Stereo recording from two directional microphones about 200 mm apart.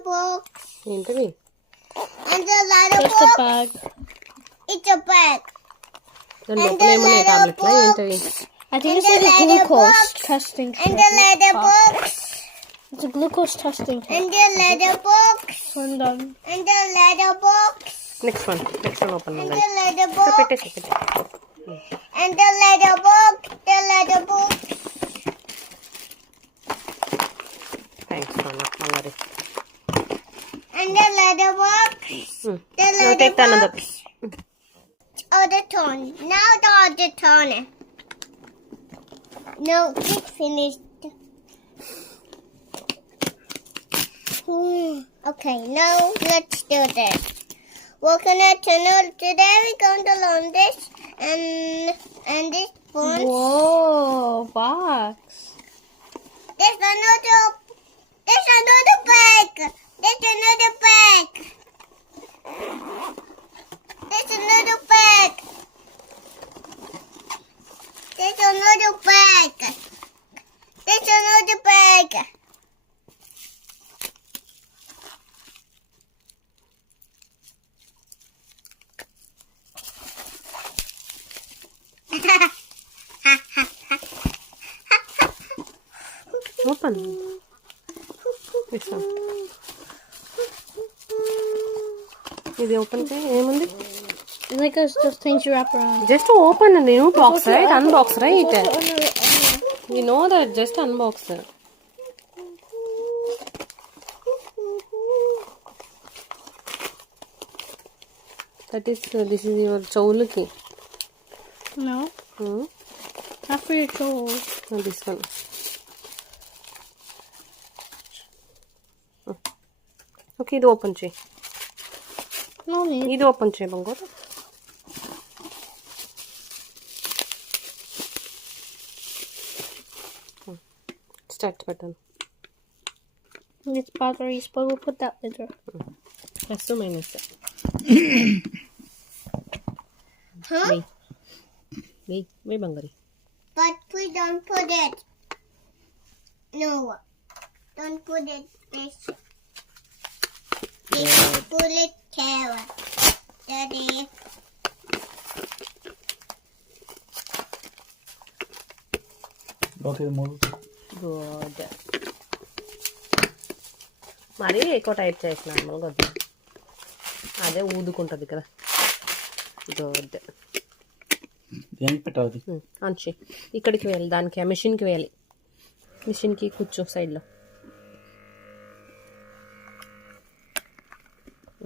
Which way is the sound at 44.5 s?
45° left (ahead or behind).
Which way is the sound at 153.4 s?
65° right (ahead or behind).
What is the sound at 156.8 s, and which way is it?
Tearing, 20° right (ahead or behind).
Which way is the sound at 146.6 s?
65° right (ahead or behind).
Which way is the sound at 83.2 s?
55° left (ahead or behind).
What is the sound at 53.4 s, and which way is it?
Speech, 15° left (ahead or behind).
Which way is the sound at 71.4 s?
40° left (ahead or behind).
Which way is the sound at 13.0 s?
20° left (ahead or behind).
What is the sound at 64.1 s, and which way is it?
A child's voice, 55° left (ahead or behind).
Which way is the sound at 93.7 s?
20° left (ahead or behind).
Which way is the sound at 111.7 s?
30° left (ahead or behind).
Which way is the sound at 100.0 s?
25° right (ahead or behind).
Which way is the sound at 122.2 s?
10° left (ahead or behind).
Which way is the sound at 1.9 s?
20° left (ahead or behind).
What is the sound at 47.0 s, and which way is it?
Child singing, 40° left (ahead or behind).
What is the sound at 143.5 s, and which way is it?
A child's voice, 70° right (ahead or behind).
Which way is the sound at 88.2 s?
60° left (ahead or behind).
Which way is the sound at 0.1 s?
15° left (ahead or behind).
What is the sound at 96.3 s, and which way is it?
Speech, 15° right (ahead or behind).